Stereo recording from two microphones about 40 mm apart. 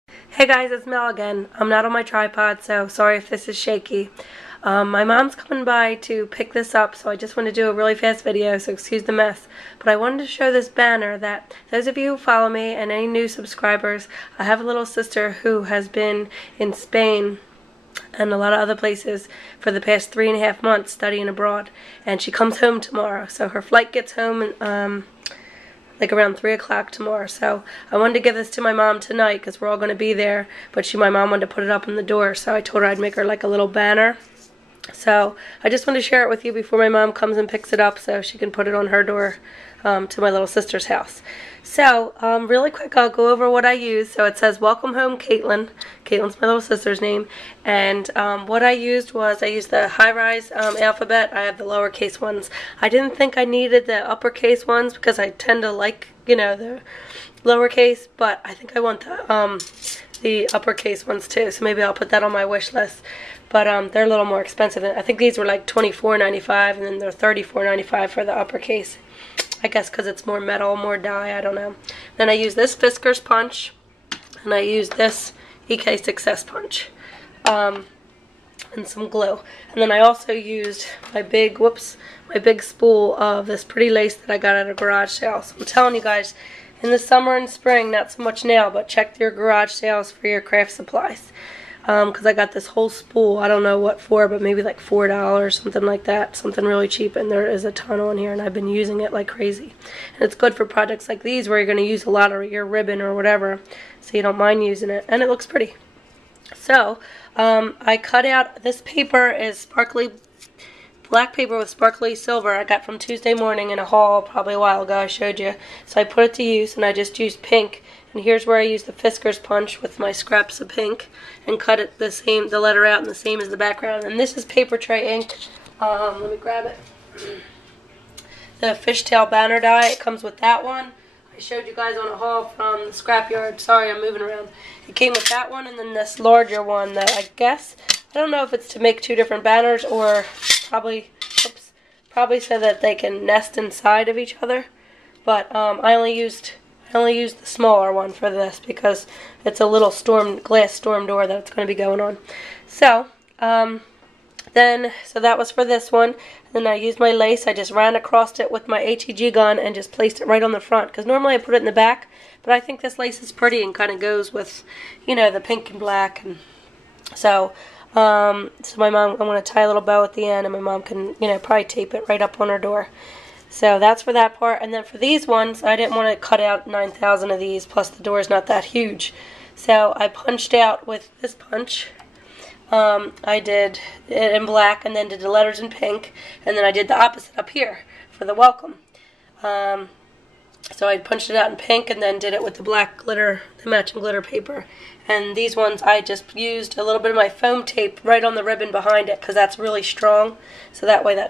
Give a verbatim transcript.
Hey guys, it's Mel again. I'm not on my tripod, so sorry if this is shaky. Um, my mom's coming by to pick this up, so I just want to do a really fast video, so excuse the mess. But I wanted to show this banner that those of you who follow me and any new subscribers, I have a little sister who has been in Spain and a lot of other places for the past three and a half months studying abroad, and she comes home tomorrow. So her flight gets home um, like around three o'clock tomorrow. So I wanted to give this to my mom tonight because we're all going to be there, but she, my mom wanted to put it up in the door, so I told her I'd make her like a little banner. So I just want to share it with you before my mom comes and picks it up so she can put it on her door um, to my little sister's house. So um, really quick, I'll go over what I use. So it says welcome home Caitlin. Caitlin's my little sister's name. And um, what I used was I used the high-rise um, alphabet. I have the lowercase ones. I didn't think I needed the uppercase ones because I tend to like, you know, the lowercase, but I think I want the, um, the uppercase ones too. So maybe I'll put that on my wish list. But um, they're a little more expensive. I think these were like twenty-four ninety-five, and then they're thirty-four ninety-five for the uppercase. I guess because it's more metal, more dye, I don't know. Then I use this Fiskars punch, and I use this E K Success punch, um, and some glue. And then I also used my big, whoops, my big spool of this pretty lace that I got at a garage sale. So I'm telling you guys, in the summer and spring, not so much now, but check your garage sales for your craft supplies. Um, because I got this whole spool, I don't know what for, but maybe like four dollars, something like that, something really cheap, and there is a ton on here, and I've been using it like crazy. And it's good for projects like these where you're going to use a lot of your ribbon or whatever, so you don't mind using it, and it looks pretty. So, um, I cut out, this paper is sparkly, black paper with sparkly silver I got from Tuesday Morning in a haul probably a while ago, I showed you. So I put it to use, and I just used pink. And here's where I use the Fiskars punch with my scraps of pink and cut it the same, the letter out and the same as the background. And this is paper tray ink. Um, let me grab it. The fishtail banner die. It comes with that one. I showed you guys on a haul from the scrapyard. Sorry, I'm moving around. It came with that one and then this larger one that I guess, I don't know if it's to make two different banners or probably, oops, probably so that they can nest inside of each other. But um, I only used... I only used the smaller one for this because it's a little storm glass storm door that it's going to be going on. So, um, then, so that was for this one. Then I used my lace. I just ran across it with my H E G gun and just placed it right on the front. Because normally I put it in the back, but I think this lace is pretty and kind of goes with, you know, the pink and black. And so, um, so my mom, I'm going to tie a little bow at the end, and my mom can, you know, probably tape it right up on her door. So that's for that part. And then for these ones, I didn't want to cut out nine thousand of these, plus the door is not that huge. So I punched out with this punch. Um, I did it in black and then did the letters in pink. And then I did the opposite up here for the welcome. Um, so I punched it out in pink and then did it with the black glitter, the matching glitter paper. And these ones I just used a little bit of my foam tape right on the ribbon behind it because that's really strong. So that way that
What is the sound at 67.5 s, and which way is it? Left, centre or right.
Speech, centre.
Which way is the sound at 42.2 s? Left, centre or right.
Left.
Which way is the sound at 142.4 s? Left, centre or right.
Centre.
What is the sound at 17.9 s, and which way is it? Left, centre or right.
Speech, centre.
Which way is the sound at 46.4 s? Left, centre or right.
Left.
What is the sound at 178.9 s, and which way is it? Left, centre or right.
Speech, centre.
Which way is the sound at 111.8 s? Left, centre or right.
Centre.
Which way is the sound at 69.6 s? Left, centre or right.
Centre.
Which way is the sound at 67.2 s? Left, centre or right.
Centre.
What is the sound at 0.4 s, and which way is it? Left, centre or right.
Speech, centre.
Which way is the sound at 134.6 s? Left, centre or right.
Centre.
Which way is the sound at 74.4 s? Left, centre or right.
Centre.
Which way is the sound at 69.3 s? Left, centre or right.
Left.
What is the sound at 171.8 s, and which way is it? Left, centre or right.
Speech, centre.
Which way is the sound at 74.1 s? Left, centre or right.
Centre.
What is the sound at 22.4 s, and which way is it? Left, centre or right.
Speech, centre.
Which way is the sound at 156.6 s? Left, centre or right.
Centre.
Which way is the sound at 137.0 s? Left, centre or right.
Centre.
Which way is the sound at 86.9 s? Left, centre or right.
Left.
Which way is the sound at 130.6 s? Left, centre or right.
Right.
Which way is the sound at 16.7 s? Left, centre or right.
Right.